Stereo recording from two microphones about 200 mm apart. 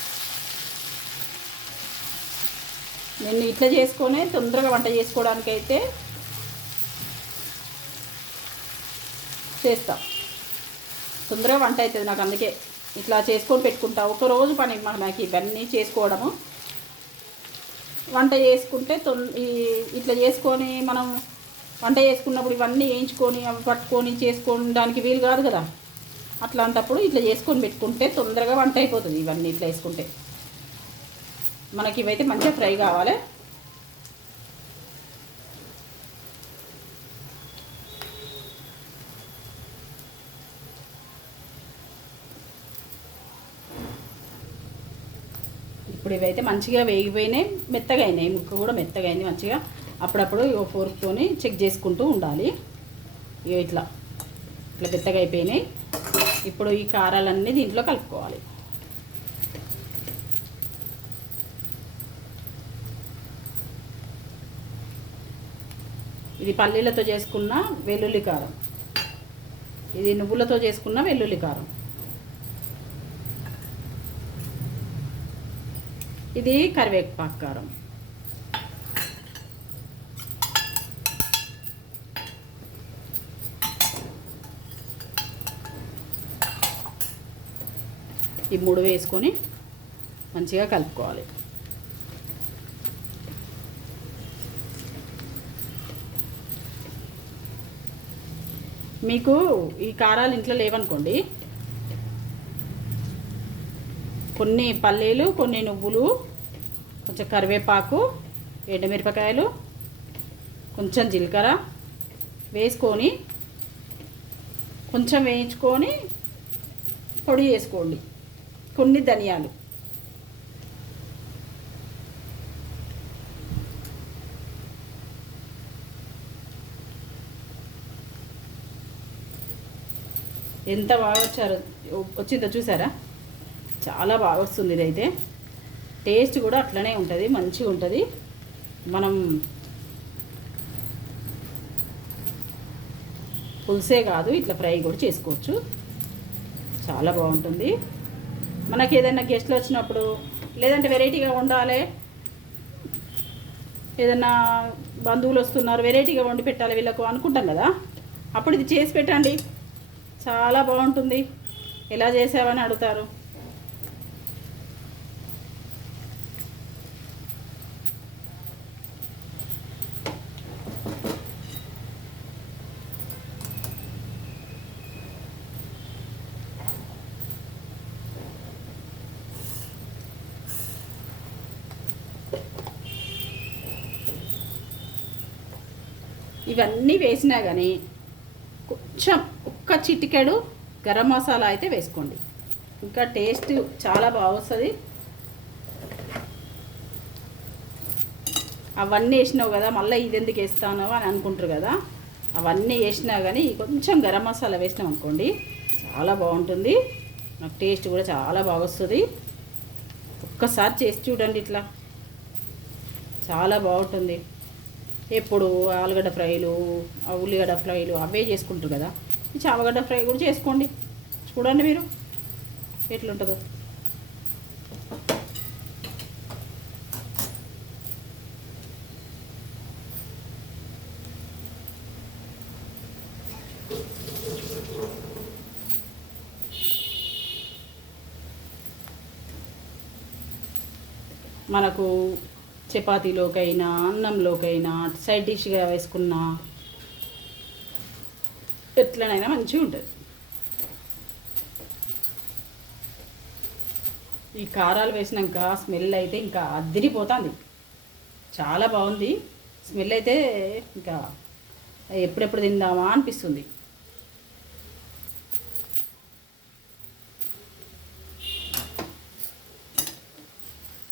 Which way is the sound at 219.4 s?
35° right (ahead or behind).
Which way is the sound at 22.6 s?
30° right (ahead or behind).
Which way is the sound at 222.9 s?
40° right (ahead or behind).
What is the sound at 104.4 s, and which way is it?
Speech, 35° right (ahead or behind).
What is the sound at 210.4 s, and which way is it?
A woman's voice, 40° right (ahead or behind).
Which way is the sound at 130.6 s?
35° right (ahead or behind).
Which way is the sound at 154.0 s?
40° right (ahead or behind).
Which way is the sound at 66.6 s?
40° right (ahead or behind).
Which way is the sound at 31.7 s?
30° right (ahead or behind).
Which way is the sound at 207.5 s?
35° right (ahead or behind).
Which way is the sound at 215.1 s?
40° right (ahead or behind).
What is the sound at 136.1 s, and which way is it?
A woman's voice, 35° right (ahead or behind).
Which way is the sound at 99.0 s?
35° right (ahead or behind).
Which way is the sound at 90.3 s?
40° right (ahead or behind).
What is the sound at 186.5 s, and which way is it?
A woman's voice, 45° right (ahead or behind).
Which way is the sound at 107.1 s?
35° right (ahead or behind).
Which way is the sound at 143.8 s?
35° right (ahead or behind).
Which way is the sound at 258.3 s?
40° right (ahead or behind).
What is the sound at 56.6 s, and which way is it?
A woman's voice, 35° right (ahead or behind).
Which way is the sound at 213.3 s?
40° right (ahead or behind).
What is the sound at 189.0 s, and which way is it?
A woman's voice, 40° right (ahead or behind).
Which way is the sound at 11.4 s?
30° right (ahead or behind).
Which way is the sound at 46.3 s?
35° right (ahead or behind).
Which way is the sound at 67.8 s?
35° right (ahead or behind).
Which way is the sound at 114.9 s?
40° right (ahead or behind).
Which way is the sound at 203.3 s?
40° right (ahead or behind).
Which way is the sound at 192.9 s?
45° right (ahead or behind).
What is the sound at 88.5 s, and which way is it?
A woman's voice, 40° right (ahead or behind).